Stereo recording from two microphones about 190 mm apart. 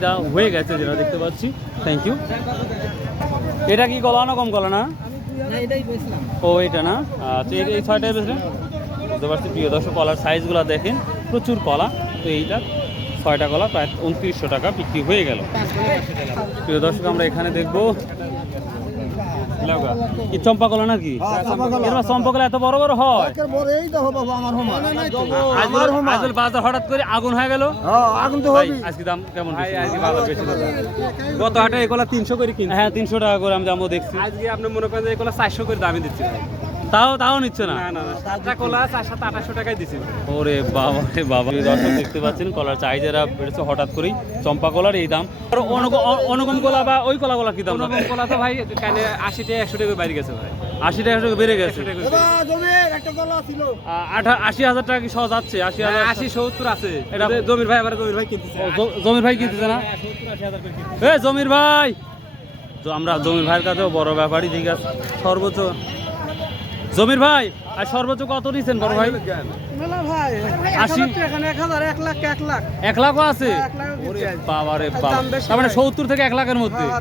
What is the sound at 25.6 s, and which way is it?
Speech, centre (ahead or behind).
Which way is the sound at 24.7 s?
45° left (ahead or behind).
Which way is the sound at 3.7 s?
10° left (ahead or behind).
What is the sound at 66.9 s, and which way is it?
Speech, centre (ahead or behind).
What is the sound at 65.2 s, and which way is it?
Speech, 15° left (ahead or behind).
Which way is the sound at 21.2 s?
15° right (ahead or behind).